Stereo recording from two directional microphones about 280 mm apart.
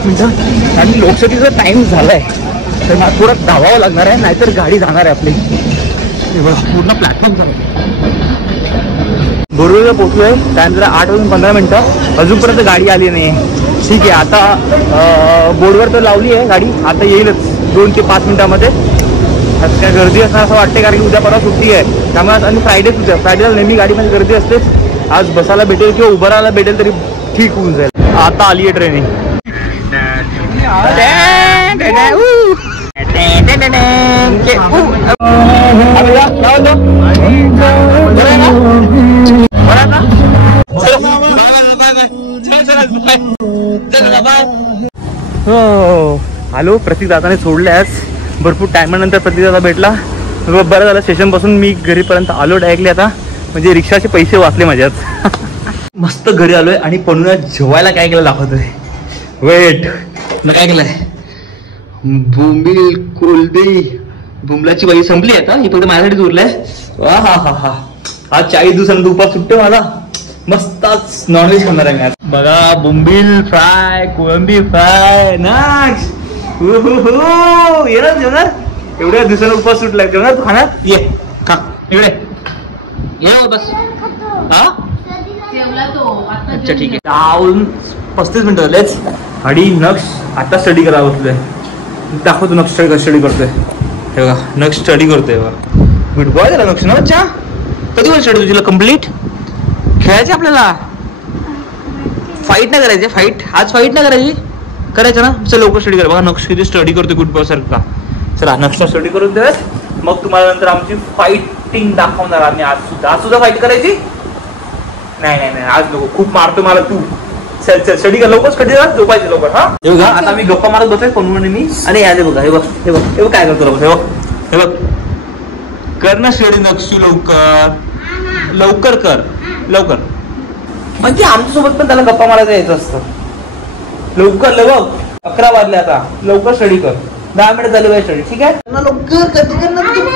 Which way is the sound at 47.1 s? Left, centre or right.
Centre.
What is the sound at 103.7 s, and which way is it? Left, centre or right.
A man's voice, centre.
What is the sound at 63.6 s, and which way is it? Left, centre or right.
Speech, centre.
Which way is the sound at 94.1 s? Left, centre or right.
Centre.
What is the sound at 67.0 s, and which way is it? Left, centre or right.
A man's voice, left.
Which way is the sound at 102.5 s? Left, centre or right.
Centre.